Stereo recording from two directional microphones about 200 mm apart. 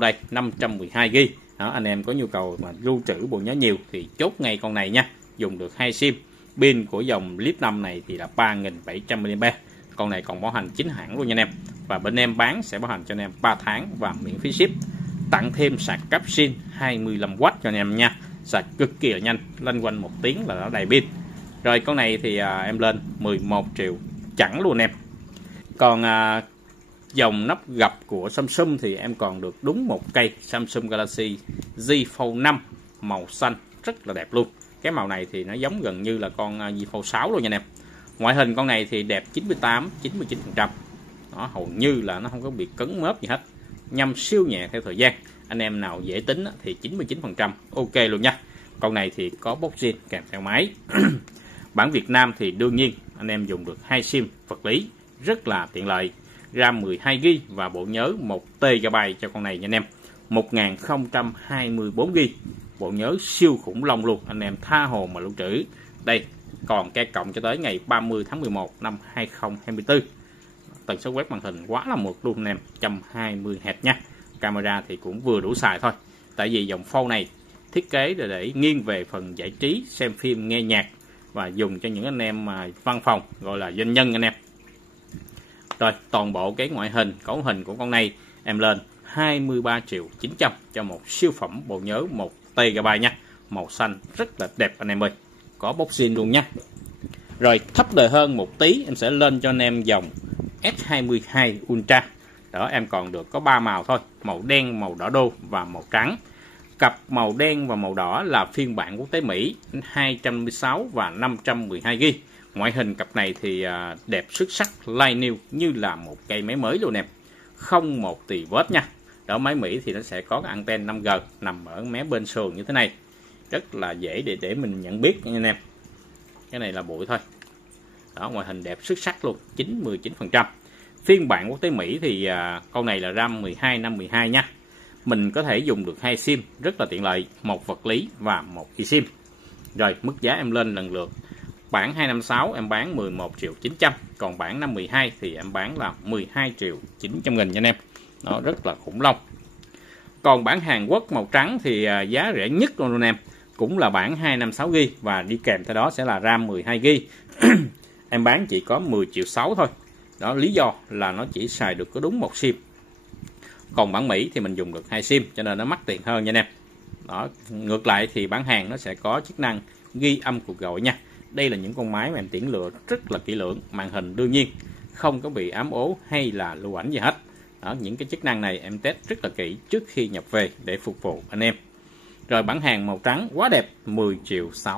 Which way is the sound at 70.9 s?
Centre (ahead or behind).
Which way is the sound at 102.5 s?
Centre (ahead or behind).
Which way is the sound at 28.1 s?
15° right (ahead or behind).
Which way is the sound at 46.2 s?
5° left (ahead or behind).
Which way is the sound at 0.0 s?
5° left (ahead or behind).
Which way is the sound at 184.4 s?
10° left (ahead or behind).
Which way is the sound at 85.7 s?
5° right (ahead or behind).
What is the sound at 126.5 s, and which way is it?
Speech, centre (ahead or behind).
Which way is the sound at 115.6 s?
5° left (ahead or behind).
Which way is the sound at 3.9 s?
5° left (ahead or behind).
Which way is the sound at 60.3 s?
10° right (ahead or behind).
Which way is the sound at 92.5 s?
Centre (ahead or behind).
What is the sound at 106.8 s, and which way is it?
A man's voice, 10° right (ahead or behind).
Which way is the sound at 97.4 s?
30° left (ahead or behind).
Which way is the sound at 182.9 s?
15° right (ahead or behind).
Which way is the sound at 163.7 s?
5° left (ahead or behind).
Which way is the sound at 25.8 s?
10° right (ahead or behind).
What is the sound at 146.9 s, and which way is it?
Speech, 30° left (ahead or behind).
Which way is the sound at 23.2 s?
Centre (ahead or behind).